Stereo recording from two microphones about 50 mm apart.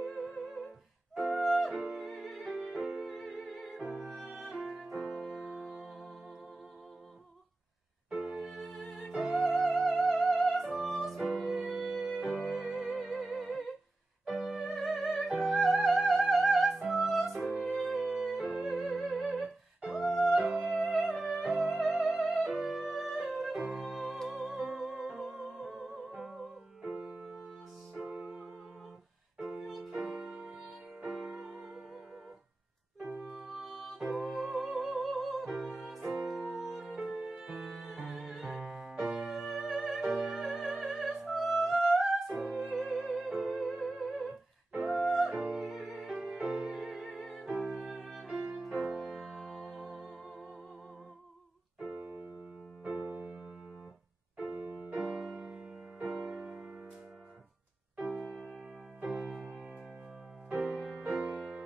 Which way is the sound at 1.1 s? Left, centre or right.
Centre.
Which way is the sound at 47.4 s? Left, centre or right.
Centre.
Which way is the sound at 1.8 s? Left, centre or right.
Centre.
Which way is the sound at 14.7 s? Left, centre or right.
Centre.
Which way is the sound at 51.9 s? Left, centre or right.
Right.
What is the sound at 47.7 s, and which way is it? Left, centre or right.
Music, centre.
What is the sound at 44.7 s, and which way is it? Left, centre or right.
Music, centre.